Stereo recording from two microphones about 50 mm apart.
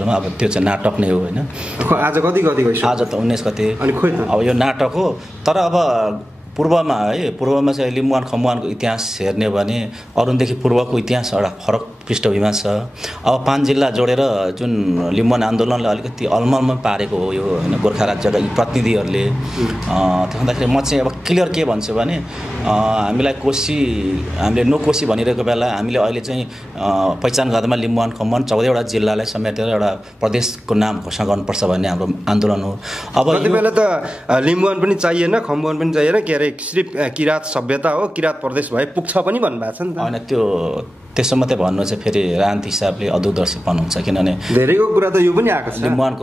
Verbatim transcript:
अब त्यो चाहिँ नाटक नै हो हैन। आज कति गति गइसक्यो? आज त उन्नाइस गते। अनि खोइ त अब यो नाटक हो। तर अब पूर्वमा है पूर्वमा चाहिँ लिम्बुवान खम्बुवानको इतिहास हेर्ने भने अरुणदेखि पूर्वको इतिहास एउटा फरक पृष्ठभूमिमा छ। अब पाँच जिल्ला जोडेर जुन लिम्बुवान आन्दोलनले अलिकति अलमलमा पारेको हो यो हैन गोर्खा राज्यका प्रतिनिधिहरूले। त्यसो हुँदाखेरि म चाहिँ अब क्लियर के भन्छु भने हामीलाई कोशी हामीले नो कोशी भनिरहेको बेला हामीले अहिले चाहिँ पहिचान गर्दामा लिम्बुवान खम्बुवान चौधवटा जिल्लालाई समेटेर एउटा प्रदेशको नाम घोषणा गर्नुपर्छ भन्ने हाम्रो आन्दोलन हो। अब कति बेला त लिम्बुवान पनि चाहिएन खम्बुवान पनि चाहिएन के अरे सिर्फ किरात सभ्यता हो किरात प्रदेश भए पुग्छ पनि भन्नुभएको छ नि त। हैन त्यो त्यसो मात्रै भन्नु चाहिँ फेरि राजनीति हिसाबले अदूरदर्शीपन हुन्छ किनभने धेरैको कुरा त यो पनि आएको छ। लिम्बुवानको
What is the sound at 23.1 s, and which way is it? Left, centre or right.
A man's voice, centre.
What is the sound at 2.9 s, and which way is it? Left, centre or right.
A man's voice, centre.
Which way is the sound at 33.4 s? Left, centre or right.
Right.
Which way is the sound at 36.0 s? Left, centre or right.
Right.